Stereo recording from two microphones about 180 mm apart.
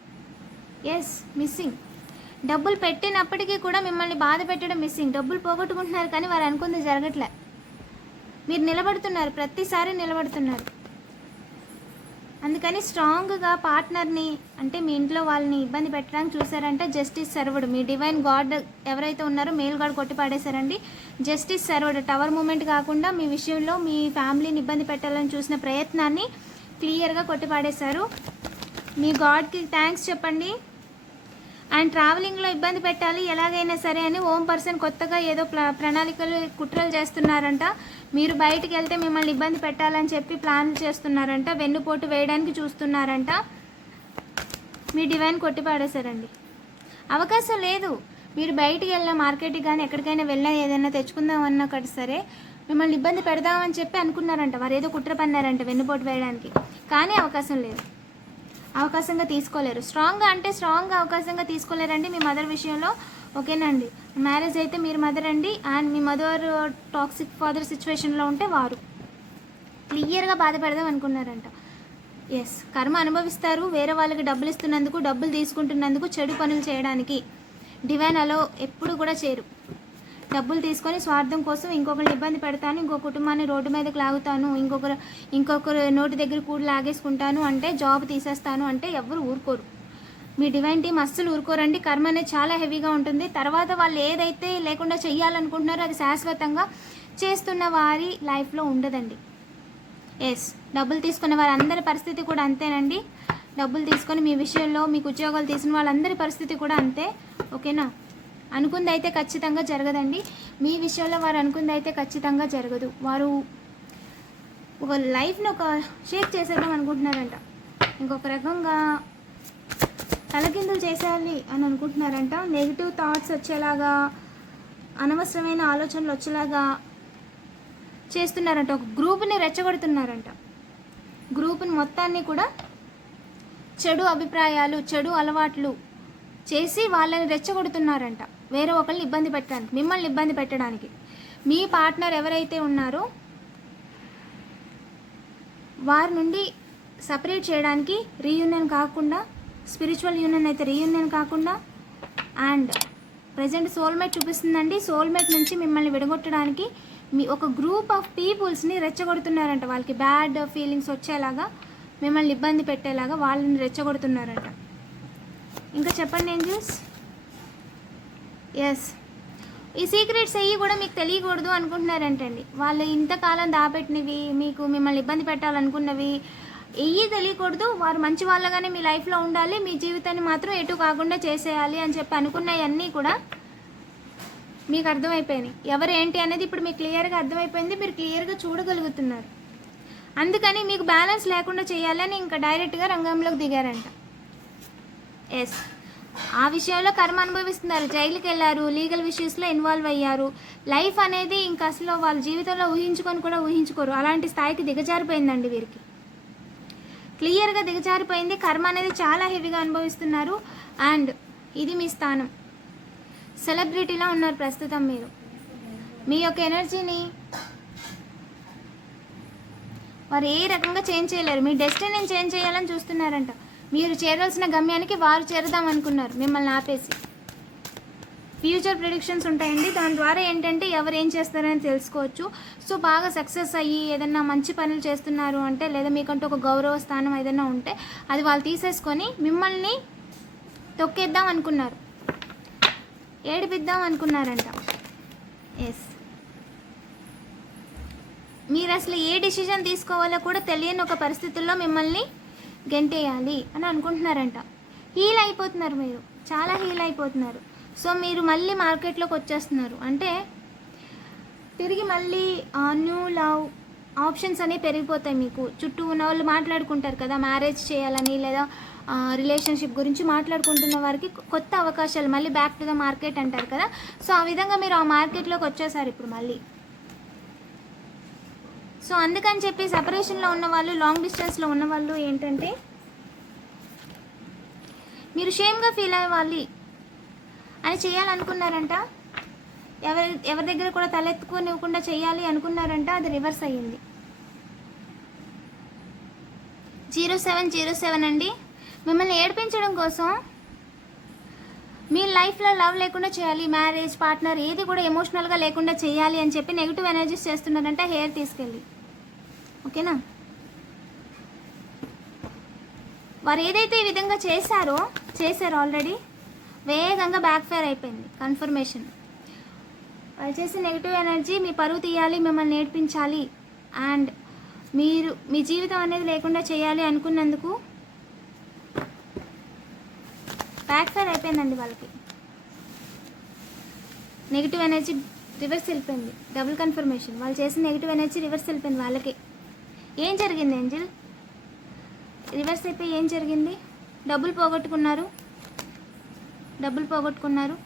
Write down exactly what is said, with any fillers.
Yes, missing. డబ్బులు పెట్టినప్పటికీ కూడా మిమ్మల్ని బాధ పెట్టడం మిస్సింగ్. డబ్బులు పోగొట్టుకుంటున్నారు కానీ వారు అనుకుంది జరగట్లే. మీరు నిలబడుతున్నారు, ప్రతిసారి నిలబడుతున్నారు. అందుకని స్ట్రాంగ్గా పార్ట్నర్ని అంటే మీ ఇంట్లో వాళ్ళని ఇబ్బంది పెట్టడానికి చూసారంటే జస్టిస్ సర్వ్డ్. మీ డివైన్ గాడ్ ఎవరైతే ఉన్నారో మేల్ గాడ్ కొట్టి పాడేశారండి. Justice served. టవర్ మూమెంట్ కాకుండా మీ విషయంలో మీ ఫ్యామిలీని ఇబ్బంది పెట్టాలని చూసిన ప్రయత్నాన్ని క్లియర్గా కొట్టి పాడేశారు. మీ గాడ్కి థ్యాంక్స్ చెప్పండి. అండ్ ట్రావెలింగ్లో ఇబ్బంది పెట్టాలి ఎలాగైనా సరే అని ఓం పర్సన్ కొత్తగా ఏదో ప్లా ప్రణాళికలు కుట్రలు చేస్తున్నారంట. మీరు బయటికి వెళ్తే మిమ్మల్ని ఇబ్బంది పెట్టాలని చెప్పి ప్లాన్లు చేస్తున్నారంట. వెన్నుపోటు వేయడానికి చూస్తున్నారంట. మీ డివైన్ కొట్టి పాడేశారండి. అవకాశం లేదు. మీరు బయటికి వెళ్ళిన మార్కెట్కి కానీ ఎక్కడికైనా వెళ్ళినా ఏదైనా తెచ్చుకుందామన్నా కూడా సరే మిమ్మల్ని ఇబ్బంది పెడదామని చెప్పి అనుకున్నారంట. వారు ఏదో కుట్ర పన్నారంట వెన్నుపోటు వేయడానికి. కానీ అవకాశం లేదు, అవకాశంగా తీసుకోలేరు. స్ట్రాంగ్గా అంటే స్ట్రాంగ్గా అవకాశంగా తీసుకోలేరండి మీ మదర్ విషయంలో. ఓకేనండి. మ్యారేజ్ అయితే మీరు మదర్ అండి. And me mother toxic father సిచ్యువేషన్లో ఉంటే వారు క్లియర్గా బాధ పెడదాం అనుకున్నారంట. ఎస్, కర్మ అనుభవిస్తారు. వేరే వాళ్ళకి డబ్బులు ఇస్తున్నందుకు, డబ్బులు తీసుకుంటున్నందుకు, చెడు పనులు చేయడానికి డివైన్ అలో ఎప్పుడు కూడా చేయరు. డబ్బులు తీసుకొని స్వార్థం కోసం ఇంకొకరిని ఇబ్బంది పెడతాను, ఇంకో కుటుంబాన్ని రోడ్డు మీదకి లాగుతాను, ఇంకొకరు ఇంకొకరు నోటి దగ్గర కూడా లాగేసుకుంటాను అంటే, జాబ్ తీసేస్తాను అంటే ఎవరు ఊరుకోరు. మీ డివైన్ టీం అస్సలు ఊరుకోరండి. కర్మ అనేది చాలా హెవీగా ఉంటుంది. తర్వాత వాళ్ళు ఏదైతే లేకుండా చెయ్యాలనుకుంటున్నారో అది శాశ్వతంగా చేస్తున్న వారి లైఫ్లో ఉండదండి. ఎస్, డబ్బులు తీసుకున్న వారందరి పరిస్థితి కూడా అంతేనండి. డబ్బులు తీసుకొని మీ విషయంలో మీకు ఉద్యోగాలు తీసిన వాళ్ళందరి పరిస్థితి కూడా అంతే. ఓకేనా. అనుకుంది అయితే ఖచ్చితంగా జరగదండి. మీ విషయంలో వారు అనుకుంది అయితే ఖచ్చితంగా జరగదు. వారు ఒక లైఫ్ని ఒక షేక్ చేసేద్దాం అనుకుంటున్నారంట. ఇంకొక రకంగా తలకిందులు చేసేయాలి అని అనుకుంటున్నారంట. నెగిటివ్ థాట్స్ వచ్చేలాగా, అనవసరమైన ఆలోచనలు వచ్చేలాగా చేస్తున్నారంట. ఒక గ్రూప్ని రెచ్చగొడుతున్నారంట. గ్రూప్ని మొత్తాన్ని కూడా చెడు అభిప్రాయాలు, చెడు అలవాట్లు చేసి వాళ్ళని రెచ్చగొడుతున్నారంట. వేరే ఒకరిని ఇబ్బంది పెట్టడానికి, మిమ్మల్ని ఇబ్బంది పెట్టడానికి. మీ పార్ట్నర్ ఎవరైతే ఉన్నారో వారి నుండి సపరేట్ చేయడానికి, రీయూనియన్ కాకుండా, స్పిరిచువల్ యూనియన్ అయితే రీయూనియన్ కాకుండా, అండ్ ప్రజెంట్ సోల్మేట్ చూపిస్తుందండి. సోల్మేట్ నుంచి మిమ్మల్ని విడగొట్టడానికి మీ ఒక గ్రూప్ ఆఫ్ పీపుల్స్ని రెచ్చగొడుతున్నారంట. వాళ్ళకి బ్యాడ్ ఫీలింగ్స్ వచ్చేలాగా, మిమ్మల్ని ఇబ్బంది పెట్టేలాగా వాళ్ళని రెచ్చగొడుతున్నారంట. ఇంకా చెప్పండి ఏంజల్స్. ఎస్, ఈ సీక్రెట్స్ అయ్యి కూడా మీకు తెలియకూడదు అనుకుంటున్నారంటండి. వాళ్ళు ఇంతకాలం దాపెట్టినవి, మీకు మిమ్మల్ని ఇబ్బంది పెట్టాలనుకున్నవి ఎయ్యి తెలియకూడదు. వారు మంచి వాళ్ళగానే మీ లైఫ్లో ఉండాలి, మీ జీవితాన్ని మాత్రం ఎటు కాకుండా చేసేయాలి అని చెప్పి అనుకున్నవన్నీ కూడా మీకు అర్థమైపోయినాయి. ఎవరు ఏంటి అనేది ఇప్పుడు మీకు క్లియర్గా అర్థమైపోయింది. మీరు క్లియర్గా చూడగలుగుతున్నారు. అందుకని మీకు బ్యాలెన్స్ లేకుండా చేయాలని ఇంకా డైరెక్ట్గా రంగంలోకి దిగారంట. ఎస్, ఆ విషయంలో కర్మ అనుభవిస్తున్నారు. జైలుకి వెళ్ళారు, లీగల్ ఇష్యూస్లో ఇన్వాల్వ్ అయ్యారు. లైఫ్ అనేది ఇంకా అసలు వాళ్ళ జీవితంలో ఊహించుకొని కూడా ఊహించుకోరు. అలాంటి స్థాయికి దిగజారిపోయిందండి వీరికి, క్లియర్గా దిగజారిపోయింది. కర్మ అనేది చాలా హెవీగా అనుభవిస్తున్నారు. అండ్ ఇది మీ స్థానం, సెలబ్రిటీలా ఉన్నారు ప్రస్తుతం. మీరు మీ యొక్క ఎనర్జీని వారు ఏ రకంగా చేంజ్ చేయలేరు. మీ డెస్టినీని చేంజ్ చేయాలని చూస్తున్నారంట. మీరు చేరాల్సిన గమ్యానికి వారు చేరదాం అనుకున్నారు, మిమ్మల్ని ఆపేసి. ఫ్యూచర్ ప్రిడిక్షన్స్ ఉంటాయండి, దాని ద్వారా ఏంటంటే ఎవరు ఏం చేస్తారని తెలుసుకోవచ్చు. సో బాగా సక్సెస్ అయ్యి ఏదన్నా మంచి పనులు చేస్తున్నారు అంటే, లేదా మీకంటూ ఒక గౌరవ స్థానం ఏదైనా ఉంటే అది వాళ్ళు తీసేసుకొని మిమ్మల్ని తొక్కేద్దాం అనుకున్నారు, ఏడిపిద్దాం అనుకున్నారంట. ఎస్, మీరు అసలు ఏ డిసిజన్ తీసుకోవాలో కూడా తెలియని ఒక పరిస్థితుల్లో మిమ్మల్ని గెంటేయాలి అని అనుకుంటున్నారంట. హీల్ అయిపోతున్నారు, మీరు చాలా హీల్ అయిపోతున్నారు. సో మీరు మళ్ళీ మార్కెట్లోకి వచ్చేస్తున్నారు అంటే తిరిగి మళ్ళీ న్యూ లవ్ ఆప్షన్స్ అనేవి పెరిగిపోతాయి. మీకు చుట్టూ ఉన్న వాళ్ళు మాట్లాడుకుంటారు కదా, మ్యారేజ్ చేయాలని లేదా రిలేషన్షిప్ గురించి మాట్లాడుకుంటున్న వారికి కొత్త అవకాశాలు, మళ్ళీ బ్యాక్ టు ద మార్కెట్ అంటారు కదా. సో ఆ విధంగా మీరు ఆ మార్కెట్లోకి వచ్చేసారు ఇప్పుడు మళ్ళీ. సో అందుకని చెప్పి సెపరేషన్లో ఉన్న వాళ్ళు, లాంగ్ డిస్టెన్స్లో ఉన్న వాళ్ళు ఏంటంటే మీరు షేమ్గా ఫీల్ అవ్వాలి అని చేయాలనుకున్నారంట. ఎవరి ఎవరి దగ్గర కూడా తలెత్తుకోనివ్వకుండా చేయాలి అనుకున్నారంట. అది రివర్స్ అయ్యింది. జీరో సెవెన్ జీరో సెవెన్ అండి, మిమ్మల్ని ఏడిపించడం కోసం మీ లైఫ్లో లవ్ లేకుండా చేయాలి, మ్యారేజ్ పార్ట్నర్ ఏది కూడా ఎమోషనల్గా లేకుండా చేయాలి అని చెప్పి నెగిటివ్ ఎనర్జీస్ చేస్తున్నారంటే హెయిర్ తీసుకెళ్ళి. ఓకేనా, వారు ఏదైతే ఈ విధంగా చేశారో చేశారో ఆల్రెడీ వేగంగా బ్యాక్ ఫైర్ అయిపోయింది. కన్ఫర్మేషన్, వాళ్ళు చేసే నెగిటివ్ ఎనర్జీ మీ పరువు తీయాలి, మిమ్మల్ని నేర్పించాలి అండ్ మీరు మీ జీవితం అనేది లేకుండా చేయాలి అనుకున్నందుకు బ్యాక్ ఫైర్ అయిపోయిందండి. వాళ్ళకి నెగిటివ్ ఎనర్జీ రివర్స్ వెళ్ళిపోయింది. డబుల్ కన్ఫర్మేషన్, వాళ్ళు చేసిన నెగిటివ్ ఎనర్జీ రివర్స్ వెళ్ళిపోయింది వాళ్ళకి. ఏం జరిగింది ఏంజిల్? రివర్స్ అయిపోయి ఏం జరిగింది? డబ్బులు పోగొట్టుకున్నారు, డబ్బులు పోగొట్టుకున్నారు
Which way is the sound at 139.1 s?
Centre (ahead or behind).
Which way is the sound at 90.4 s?
5° right (ahead or behind).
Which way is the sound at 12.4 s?
5° right (ahead or behind).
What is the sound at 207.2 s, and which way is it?
A woman's voice, centre (ahead or behind).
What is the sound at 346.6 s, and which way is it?
A woman's voice, centre (ahead or behind).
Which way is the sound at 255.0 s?
5° right (ahead or behind).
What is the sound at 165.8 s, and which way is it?
Speech, 5° right (ahead or behind).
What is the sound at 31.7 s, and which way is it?
A woman's voice, centre (ahead or behind).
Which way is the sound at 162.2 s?
Centre (ahead or behind).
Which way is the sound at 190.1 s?
Centre (ahead or behind).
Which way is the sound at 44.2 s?
25° right (ahead or behind).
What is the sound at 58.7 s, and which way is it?
A woman's voice, 15° right (ahead or behind).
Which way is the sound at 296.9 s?
Centre (ahead or behind).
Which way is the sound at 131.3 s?
15° right (ahead or behind).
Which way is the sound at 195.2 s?
5° right (ahead or behind).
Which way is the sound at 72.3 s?
5° right (ahead or behind).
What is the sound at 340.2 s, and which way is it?
A woman's voice, centre (ahead or behind).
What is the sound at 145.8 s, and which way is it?
A woman's voice, 5° right (ahead or behind).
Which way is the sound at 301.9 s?
5° left (ahead or behind).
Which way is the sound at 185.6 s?
5° left (ahead or behind).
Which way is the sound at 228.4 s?
Centre (ahead or behind).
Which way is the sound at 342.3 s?
5° right (ahead or behind).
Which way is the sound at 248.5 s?
Centre (ahead or behind).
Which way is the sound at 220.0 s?
10° right (ahead or behind).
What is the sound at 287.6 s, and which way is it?
A woman's voice, 5° right (ahead or behind).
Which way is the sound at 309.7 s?
10° right (ahead or behind).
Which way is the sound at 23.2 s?
Centre (ahead or behind).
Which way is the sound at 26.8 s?
10° right (ahead or behind).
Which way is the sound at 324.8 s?
5° right (ahead or behind).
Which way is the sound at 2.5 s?
Centre (ahead or behind).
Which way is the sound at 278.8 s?
5° left (ahead or behind).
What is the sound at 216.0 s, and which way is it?
A child's voice, centre (ahead or behind).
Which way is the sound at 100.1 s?
Centre (ahead or behind).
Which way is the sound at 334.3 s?
Centre (ahead or behind).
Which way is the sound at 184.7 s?
5° left (ahead or behind).